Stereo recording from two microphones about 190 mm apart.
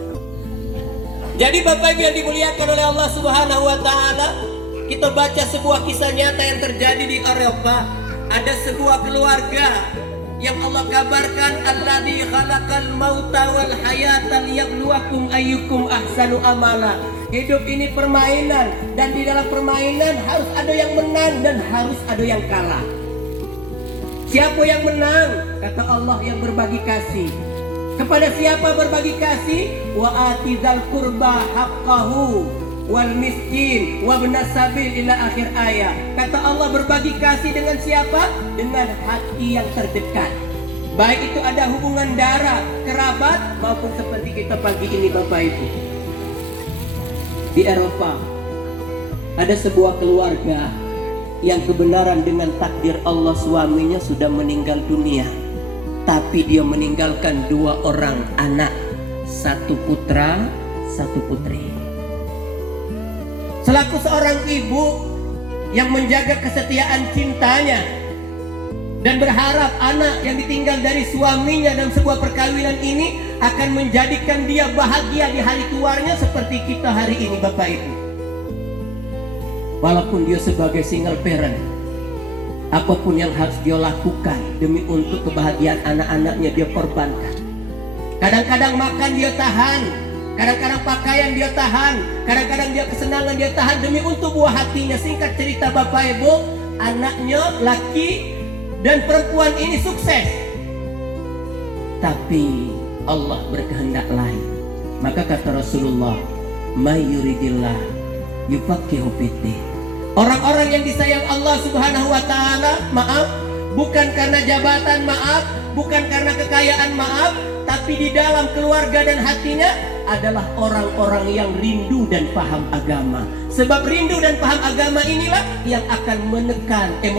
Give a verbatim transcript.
Jadi Bapak Ibu yang dimuliakan oleh Allah Subhanahu wa Ta'ala, kita baca sebuah kisah nyata yang terjadi di Eropa. Ada sebuah keluarga yang Allah kabarkan, alladzi khalaqal mauta wal hayata liyabluwakum ayyukum ahsanu amala. Hidup ini permainan, dan di dalam permainan harus ada yang menang dan harus ada yang kalah. Siapa yang menang? Kata Allah, yang berbagi kasih. Kepada siapa berbagi kasih? Wa atizal qurba haqqahu wal miskin wa ibnas sabil ila akhir ayat. Kata Allah, berbagi kasih dengan siapa? Dengan hati yang terdekat. Baik itu ada hubungan darah, kerabat, maupun seperti kita pagi ini Bapak Ibu. Di Eropa ada sebuah keluarga yang kebenaran dengan takdir Allah, suaminya sudah meninggal dunia, tapi dia meninggalkan dua orang anak, satu putra, satu putri. Selaku seorang ibu yang menjaga kesetiaan cintanya dan berharap anak yang ditinggal dari suaminya dalam sebuah perkawinan ini akan menjadikan dia bahagia di hari tuanya seperti kita hari ini Bapak Ibu. Walaupun dia sebagai single parent, apapun yang harus dia lakukan demi untuk kebahagiaan anak-anaknya dia korbankan. Kadang-kadang makan dia tahan, kadang-kadang pakaian dia tahan, kadang-kadang dia kesenangan dia tahan demi untuk buah hatinya. Singkat cerita Bapak Ibu, anaknya laki dan perempuan ini sukses, tapi Allah berkehendak lain. Maka kata Rasulullah, may yuridillah yufaqihu fiddin. Orang-orang yang disayang Allah Subhanahu wa Ta'ala, maaf, bukan karena jabatan, maaf, bukan karena kekayaan, maaf, tapi di dalam keluarga dan hatinya adalah orang-orang yang rindu dan paham agama. Sebab rindu dan paham agama inilah yang akan menekan emosi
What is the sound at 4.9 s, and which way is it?
A woman's voice, 35° right (ahead or behind).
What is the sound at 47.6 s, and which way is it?
Speech, 50° right (ahead or behind).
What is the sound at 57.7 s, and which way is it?
Speech, 50° right (ahead or behind).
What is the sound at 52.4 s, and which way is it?
Speech, 15° right (ahead or behind).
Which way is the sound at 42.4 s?
50° right (ahead or behind).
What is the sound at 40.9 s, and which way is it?
Speech, 55° right (ahead or behind).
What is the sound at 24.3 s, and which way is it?
Speech, 50° right (ahead or behind).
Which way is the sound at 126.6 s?
20° right (ahead or behind).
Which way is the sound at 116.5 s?
20° right (ahead or behind).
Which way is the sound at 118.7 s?
20° right (ahead or behind).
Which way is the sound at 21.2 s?
45° right (ahead or behind).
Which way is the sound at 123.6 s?
20° right (ahead or behind).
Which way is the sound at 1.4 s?
35° right (ahead or behind).